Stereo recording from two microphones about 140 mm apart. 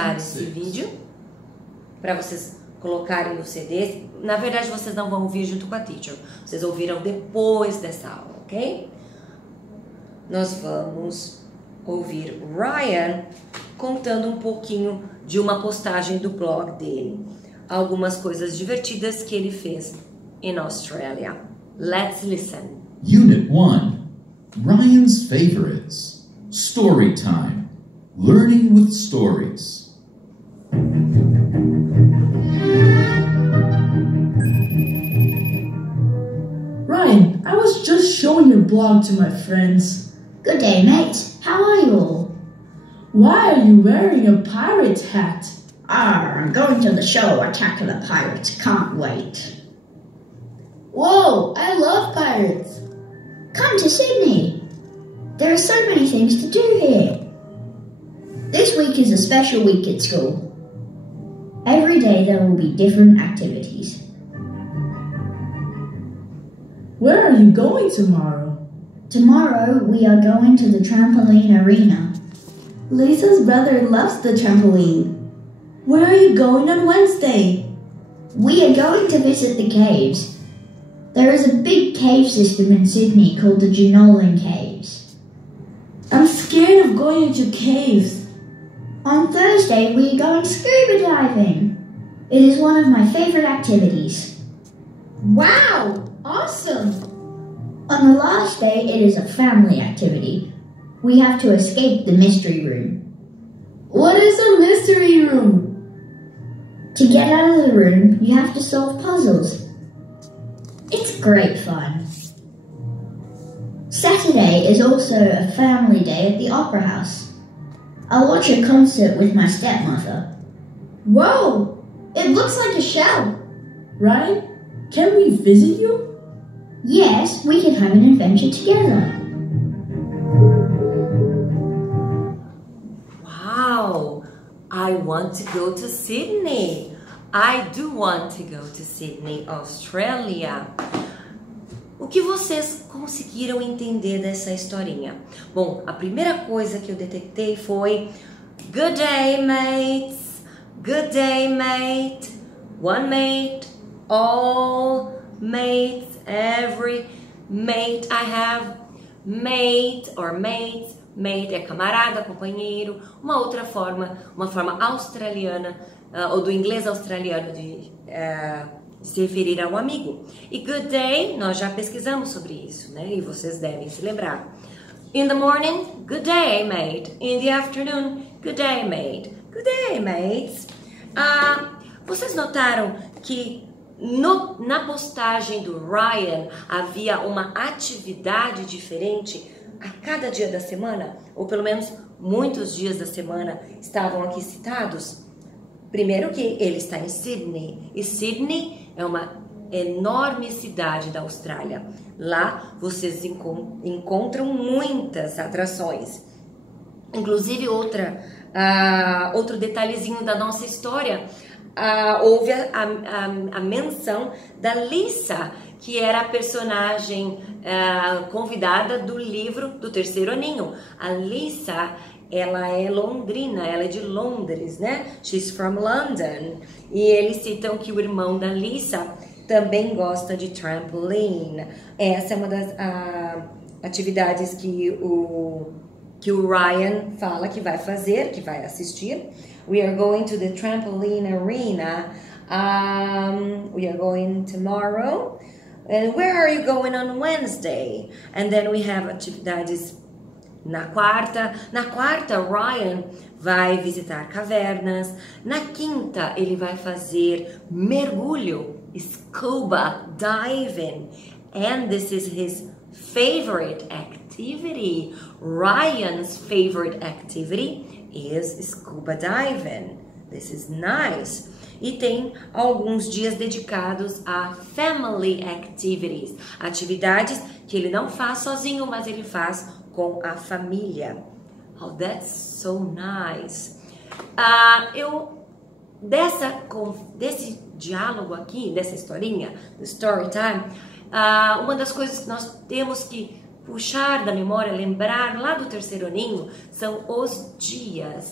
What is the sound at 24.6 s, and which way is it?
A woman's voice, 30° right (ahead or behind).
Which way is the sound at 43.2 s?
25° right (ahead or behind).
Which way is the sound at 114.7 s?
30° right (ahead or behind).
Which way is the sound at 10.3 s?
Centre (ahead or behind).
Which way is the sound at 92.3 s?
30° right (ahead or behind).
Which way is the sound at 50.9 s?
25° right (ahead or behind).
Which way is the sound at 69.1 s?
30° right (ahead or behind).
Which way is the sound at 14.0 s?
Centre (ahead or behind).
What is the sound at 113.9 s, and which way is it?
Music, 30° right (ahead or behind).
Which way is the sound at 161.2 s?
10° left (ahead or behind).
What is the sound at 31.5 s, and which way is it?
Music, 30° right (ahead or behind).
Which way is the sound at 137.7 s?
5° left (ahead or behind).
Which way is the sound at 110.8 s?
30° right (ahead or behind).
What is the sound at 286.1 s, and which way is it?
A woman's voice, 10° left (ahead or behind).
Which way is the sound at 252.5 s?
5° left (ahead or behind).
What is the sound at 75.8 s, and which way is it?
A woman's voice, 30° right (ahead or behind).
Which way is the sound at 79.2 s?
30° right (ahead or behind).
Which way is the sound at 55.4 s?
25° right (ahead or behind).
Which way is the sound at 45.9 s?
25° right (ahead or behind).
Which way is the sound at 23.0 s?
30° right (ahead or behind).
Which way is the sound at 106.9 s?
30° right (ahead or behind).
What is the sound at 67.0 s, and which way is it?
A woman's voice, 30° right (ahead or behind).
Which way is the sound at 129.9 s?
30° right (ahead or behind).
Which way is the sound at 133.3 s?
15° left (ahead or behind).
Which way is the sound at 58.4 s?
25° right (ahead or behind).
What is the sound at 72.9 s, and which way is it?
A woman's voice, 30° right (ahead or behind).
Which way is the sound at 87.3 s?
30° right (ahead or behind).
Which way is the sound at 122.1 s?
30° right (ahead or behind).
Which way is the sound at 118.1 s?
30° right (ahead or behind).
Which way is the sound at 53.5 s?
25° right (ahead or behind).